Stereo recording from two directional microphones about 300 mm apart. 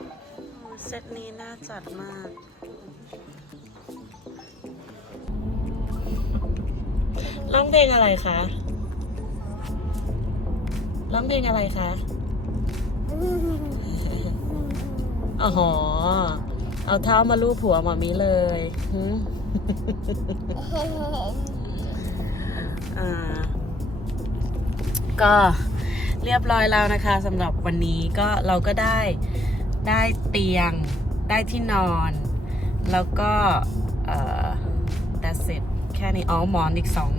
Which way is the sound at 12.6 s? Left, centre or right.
Centre.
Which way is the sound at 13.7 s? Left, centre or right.
Centre.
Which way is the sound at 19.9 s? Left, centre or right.
Centre.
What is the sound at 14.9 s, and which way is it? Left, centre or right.
Speech, centre.